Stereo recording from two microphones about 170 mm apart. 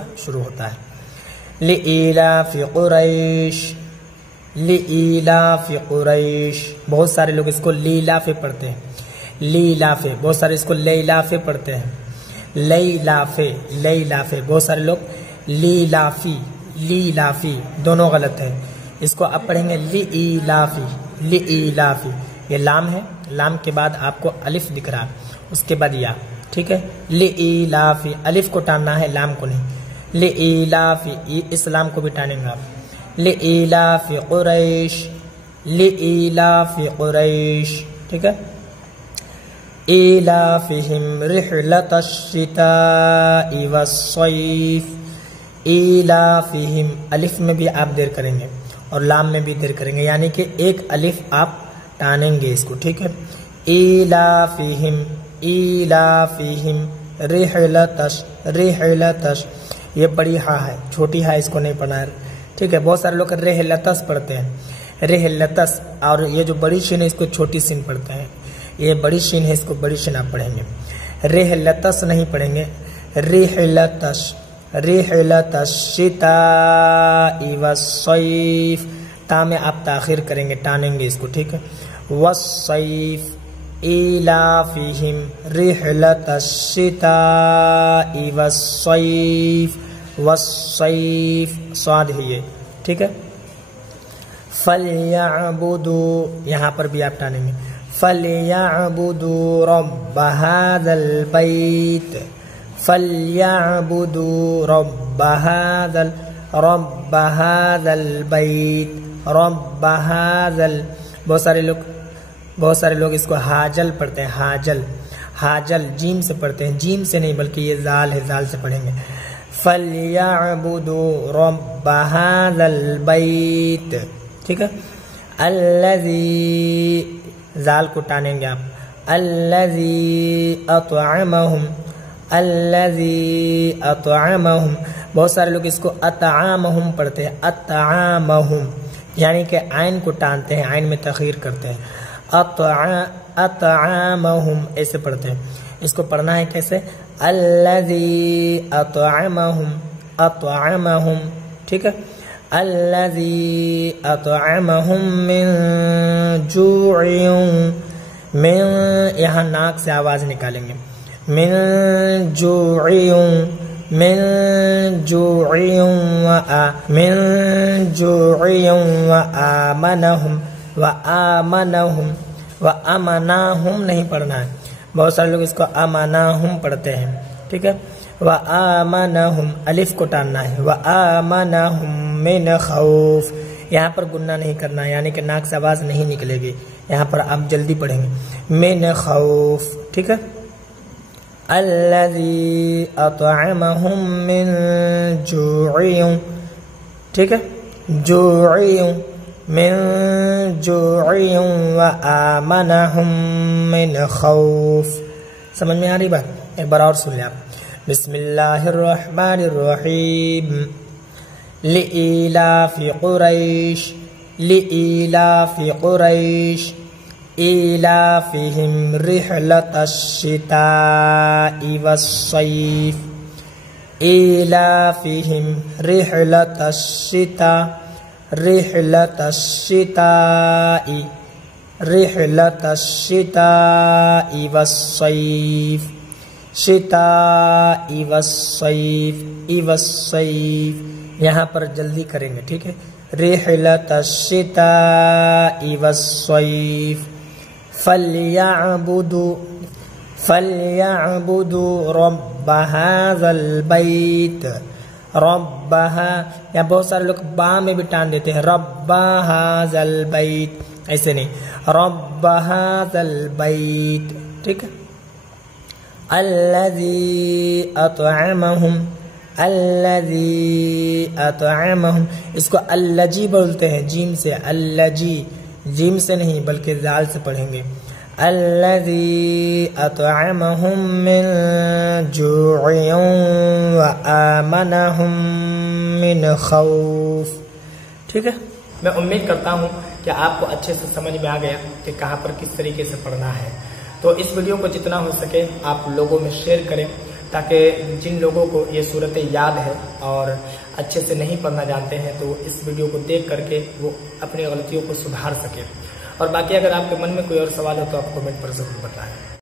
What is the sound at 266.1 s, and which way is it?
Mantra, 20° right (ahead or behind).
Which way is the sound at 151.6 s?
15° right (ahead or behind).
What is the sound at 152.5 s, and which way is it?
Mantra, 20° right (ahead or behind).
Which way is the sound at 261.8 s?
25° right (ahead or behind).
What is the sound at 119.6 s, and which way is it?
Mantra, 20° right (ahead or behind).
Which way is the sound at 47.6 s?
20° right (ahead or behind).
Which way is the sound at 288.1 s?
15° right (ahead or behind).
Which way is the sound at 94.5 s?
20° right (ahead or behind).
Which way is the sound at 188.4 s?
15° right (ahead or behind).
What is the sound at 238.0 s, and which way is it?
Mantra, 20° right (ahead or behind).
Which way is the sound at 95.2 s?
25° right (ahead or behind).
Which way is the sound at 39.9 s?
20° right (ahead or behind).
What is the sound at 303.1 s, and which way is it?
A man's voice, 10° right (ahead or behind).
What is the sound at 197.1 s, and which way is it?
A man's voice, 20° right (ahead or behind).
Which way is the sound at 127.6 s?
15° right (ahead or behind).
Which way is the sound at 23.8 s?
20° right (ahead or behind).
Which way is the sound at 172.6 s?
20° right (ahead or behind).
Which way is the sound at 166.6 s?
20° right (ahead or behind).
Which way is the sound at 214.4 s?
25° right (ahead or behind).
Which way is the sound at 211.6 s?
20° right (ahead or behind).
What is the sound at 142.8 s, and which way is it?
Mantra, 20° right (ahead or behind).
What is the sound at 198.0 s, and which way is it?
Mantra, 20° right (ahead or behind).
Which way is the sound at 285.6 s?
20° right (ahead or behind).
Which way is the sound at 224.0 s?
20° right (ahead or behind).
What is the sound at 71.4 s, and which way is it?
Mantra, 20° right (ahead or behind).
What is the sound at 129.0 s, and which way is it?
Mantra, 15° right (ahead or behind).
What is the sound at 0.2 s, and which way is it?
Music, 20° right (ahead or behind).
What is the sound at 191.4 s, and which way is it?
Mantra, 15° right (ahead or behind).